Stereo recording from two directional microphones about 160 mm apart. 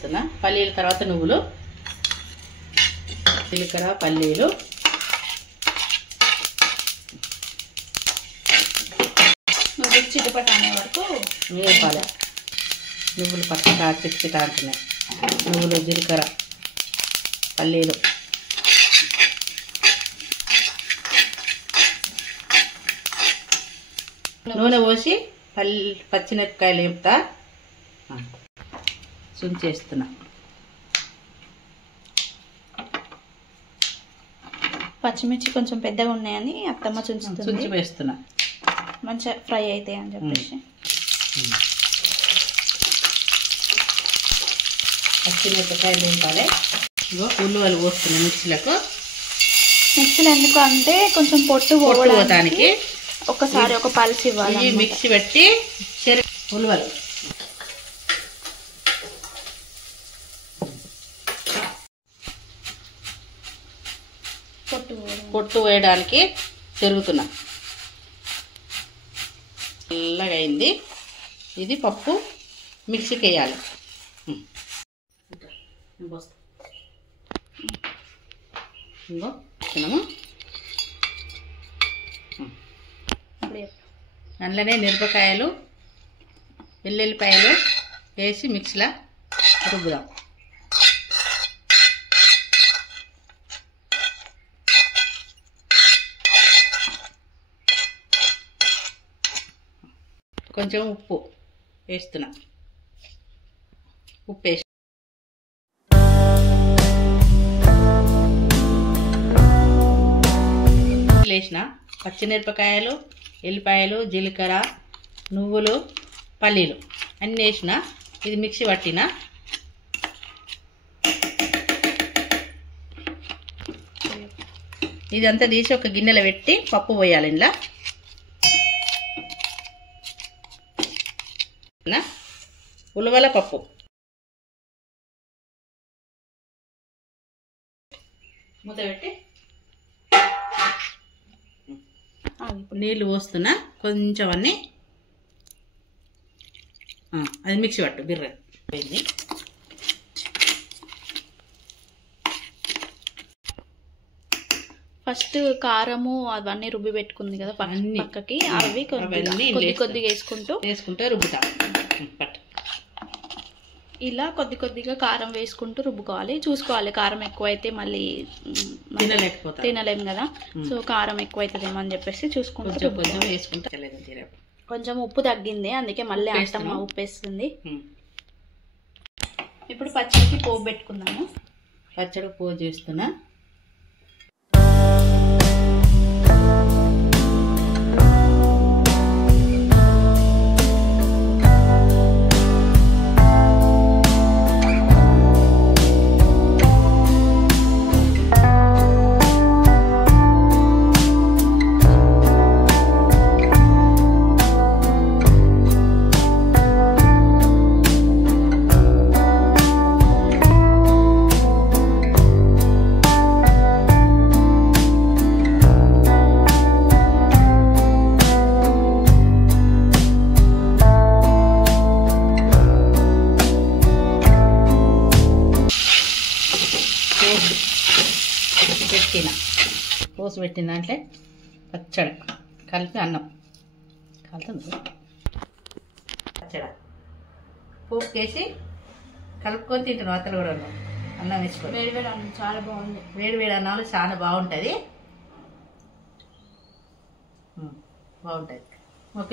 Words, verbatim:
పల్లీల తర్వాత నువ్వులు, జీలకర్ర, పల్లీలు, నువ్వులు చిటపట అనే వరకు వేపాలి. నువ్వులు పచ్చగా చిటచిట అంటున్నాయి. నువ్వులు, జీలకర్ర, పల్లీలు నూనె పోసి పల్లి పచ్చిమిరపకాయలు వేపుతా సుంచేస్తున్నా. పచ్చిమిర్చి కొంచెం పెద్దగా ఉన్నాయని అత్తమ్మ చుంచుతుంది. చుంచి వేస్తున్నా మంచిగా ఫ్రై అవుతాయి అని చెప్పేసి. పచ్చిమిరపకాయలు వేపాలి. ఉల్లిపాయలు పోస్తున్నాయి మిర్చిలకు. మిక్సీలు ఎందుకు అంటే కొంచెం పొట్టు పోవడానికి ఒకసారి ఒక పల్స్ ఇవ్వాలి. మిక్సీ పెట్టి ఉల్లిపాయలు పొట్టు వేయడానికి చెరుగుతున్నా. నల్లగా అయింది. ఇది పప్పు మిక్సీకి వేయాలి. అందులోనే మిరపకాయలు, వెల్లుల్లిపాయలు వేసి మిక్సీలో రుబ్బుదాం. కొంచెం ఉప్పు వేస్తున్నా. ఉప్పు వేసి వేసిన పచ్చిమిరపకాయలు, ఎల్లిపాయలు, జీలకర్ర, నువ్వులు, పల్లీలు అన్నీ వేసిన. ఇది మిక్సీ పట్టిన. ఇదంతా తీసి ఒక గిన్నెలో పెట్టి పప్పు పోయాలి. ఇంట్లో ఉలవల పప్పు మూత పెట్టి నీళ్ళు పోస్తున్నా కొంచెం అన్నీ. అది మిక్సీ పట్టు బిర్ర పోయింది. ఫస్ట్ కారము అవన్నీ రుబ్బి పెట్టుకుంది కదా పక్కకి, అవి కొద్ది కొద్దిగా వేసుకుంటూ వేసుకుంటూ రుబ్బుతా. పట్టు ఇలా కొద్ది కొద్దిగా కారం వేసుకుంటూ రుబ్బుకోవాలి. చూసుకోవాలి కారం ఎక్కువైతే మళ్ళీ తినలేము కదా. సో కారం ఎక్కువ అవుతుందేమో అని చెప్పేసి చూసుకుంటూ వేసుకుంటా. కొంచెం ఉప్పు తగ్గింది, అందుకే మళ్ళీ అత్తమ్మ ఉప్పు వేస్తుంది. ఇప్పుడు పచ్చడికి పోపు పెట్టుకుందాము. పచ్చడి పోపు చేస్తున్నా. పెట్టిన పోసు పెట్టిన దాంట్లో పచ్చడి కలిపి అన్నం కలుతుంది. పచ్చడి పోపు వేసి కలుపుకొని తింటున్నాం. అత్తలు కూడా ఉన్నాం. అన్నం వేసుకొని వేడి వేడి అన్నం చాలా బాగుంది. వేడి వేడి అన్నంలో చాలా బాగుంటుంది బాగుంటుంది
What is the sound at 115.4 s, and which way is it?
Speech, 55° left (ahead or behind).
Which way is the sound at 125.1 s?
60° left (ahead or behind).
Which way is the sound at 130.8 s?
15° left (ahead or behind).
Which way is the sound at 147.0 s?
90° left.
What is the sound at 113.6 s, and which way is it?
Speech, 35° left (ahead or behind).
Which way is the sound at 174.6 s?
Centre (ahead or behind).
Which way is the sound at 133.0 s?
65° left (ahead or behind).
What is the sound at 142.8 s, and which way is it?
Speech, 90° left.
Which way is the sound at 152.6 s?
10° left (ahead or behind).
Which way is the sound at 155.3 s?
Centre (ahead or behind).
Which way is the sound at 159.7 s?
5° left (ahead or behind).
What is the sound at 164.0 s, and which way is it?
A woman's voice, 5° right (ahead or behind).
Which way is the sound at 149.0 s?
Centre (ahead or behind).